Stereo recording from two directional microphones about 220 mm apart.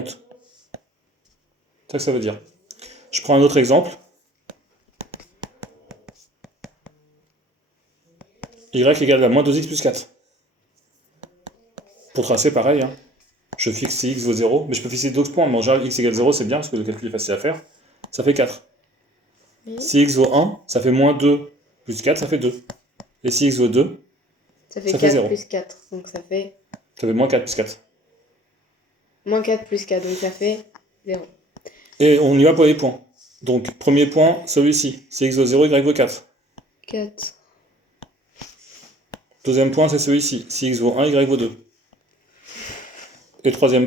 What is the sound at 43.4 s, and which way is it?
Speech, 30° right (ahead or behind).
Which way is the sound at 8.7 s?
30° right (ahead or behind).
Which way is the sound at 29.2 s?
40° left (ahead or behind).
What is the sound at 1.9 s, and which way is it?
Speech, 25° right (ahead or behind).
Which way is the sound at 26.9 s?
30° right (ahead or behind).